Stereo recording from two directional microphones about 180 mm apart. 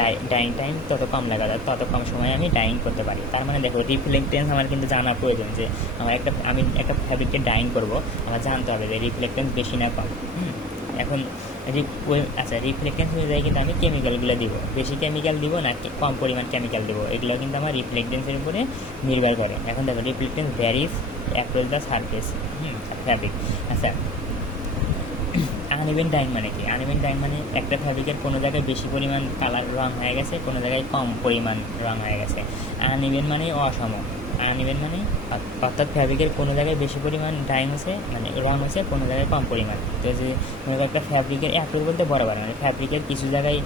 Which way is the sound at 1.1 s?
30° left (ahead or behind).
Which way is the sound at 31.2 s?
30° left (ahead or behind).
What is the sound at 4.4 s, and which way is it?
Speech, 40° left (ahead or behind).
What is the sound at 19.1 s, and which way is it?
Speech, 35° left (ahead or behind).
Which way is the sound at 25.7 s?
35° left (ahead or behind).